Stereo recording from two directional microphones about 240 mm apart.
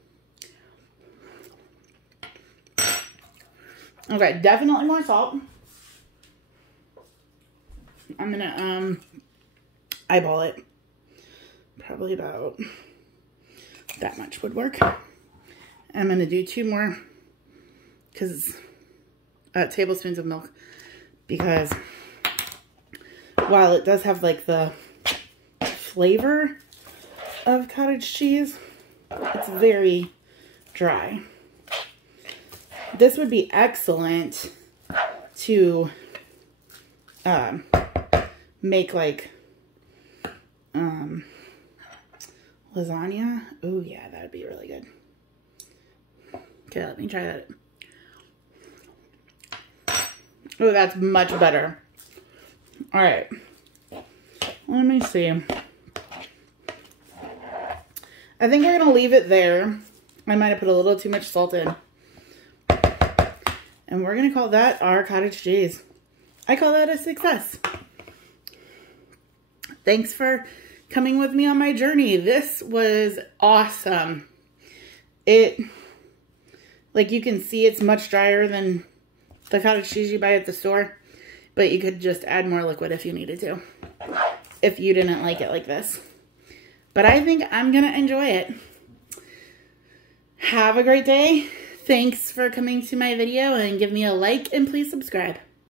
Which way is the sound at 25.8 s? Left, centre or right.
Right.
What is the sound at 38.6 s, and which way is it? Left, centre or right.
Speech, right.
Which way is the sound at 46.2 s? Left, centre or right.
Right.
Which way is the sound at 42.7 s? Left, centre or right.
Right.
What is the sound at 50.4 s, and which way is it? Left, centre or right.
Speech, right.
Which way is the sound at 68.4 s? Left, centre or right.
Right.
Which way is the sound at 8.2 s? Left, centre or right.
Right.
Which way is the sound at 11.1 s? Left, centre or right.
Right.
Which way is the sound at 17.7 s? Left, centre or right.
Right.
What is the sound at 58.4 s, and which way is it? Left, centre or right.
Speech, right.